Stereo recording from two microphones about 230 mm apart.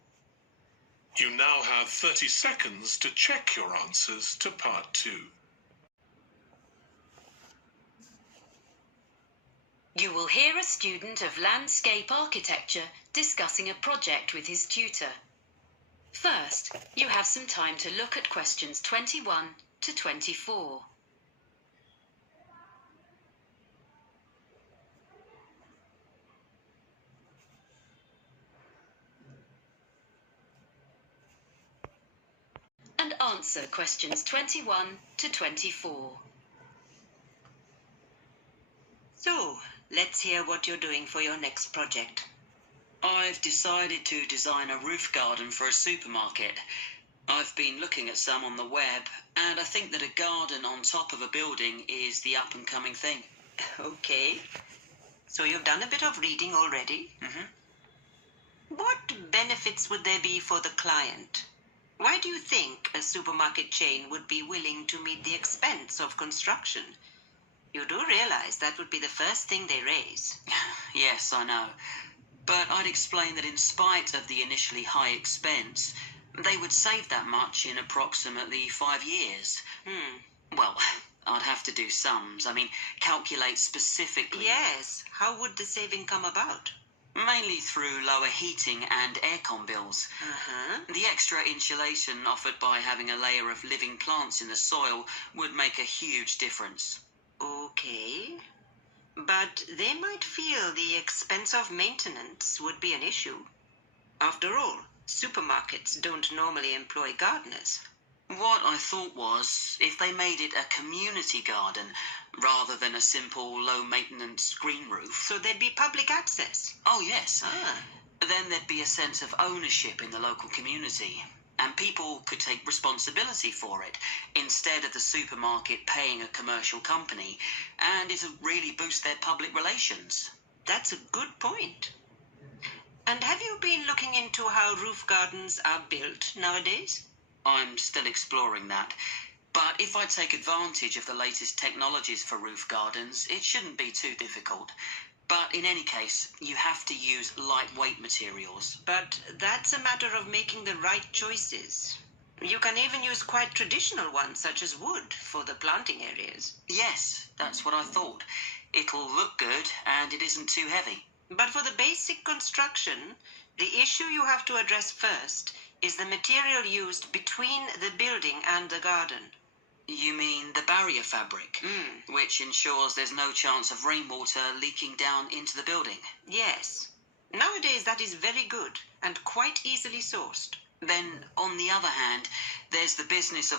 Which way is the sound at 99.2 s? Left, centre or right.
Left.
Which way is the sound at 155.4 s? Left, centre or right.
Left.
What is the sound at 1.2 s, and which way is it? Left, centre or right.
Speech, left.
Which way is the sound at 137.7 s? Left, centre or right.
Left.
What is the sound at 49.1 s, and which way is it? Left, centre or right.
Speech, left.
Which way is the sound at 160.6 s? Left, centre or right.
Left.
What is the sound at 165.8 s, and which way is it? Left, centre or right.
Speech, left.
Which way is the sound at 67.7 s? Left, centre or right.
Left.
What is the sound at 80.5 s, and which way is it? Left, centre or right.
Speech, left.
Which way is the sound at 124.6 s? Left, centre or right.
Left.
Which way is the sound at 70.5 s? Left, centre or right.
Left.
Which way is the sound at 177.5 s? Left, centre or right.
Left.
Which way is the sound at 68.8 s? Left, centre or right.
Left.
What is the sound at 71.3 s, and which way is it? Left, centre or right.
Speech, left.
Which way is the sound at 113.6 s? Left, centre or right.
Left.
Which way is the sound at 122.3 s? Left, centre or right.
Left.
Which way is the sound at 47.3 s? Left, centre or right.
Left.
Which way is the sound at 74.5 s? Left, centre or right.
Left.